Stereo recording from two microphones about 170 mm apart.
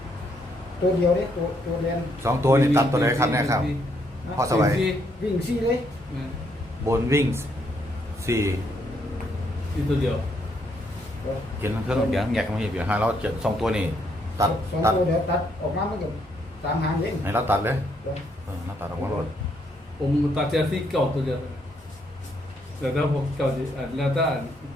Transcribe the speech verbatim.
ตัวเดียวเนี่ยตัวตัวเรียนสองตัวนี่ตัดตัวไหนครับเนี่ยครับพ่อสบายวิ่งสี่เลยบนวิ่งสี่สี่ตัวเดียวเขียนเครื่องเสียงแยกมาเดี๋ยวฮะเราจะสองตัวนี่ตัดสองตัวเดี๋ยวตัดออกมาไม่เกินสามหางเองให้เราตัดเลยเออเราตัดออกมาหมดผมตัดเจอที่เก่าตัวเดียวแล้วถ้าผมเก่าแล้วถ้า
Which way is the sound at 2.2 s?
15° right (ahead or behind).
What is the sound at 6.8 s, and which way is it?
A man's voice, 15° right (ahead or behind).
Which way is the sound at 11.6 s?
5° right (ahead or behind).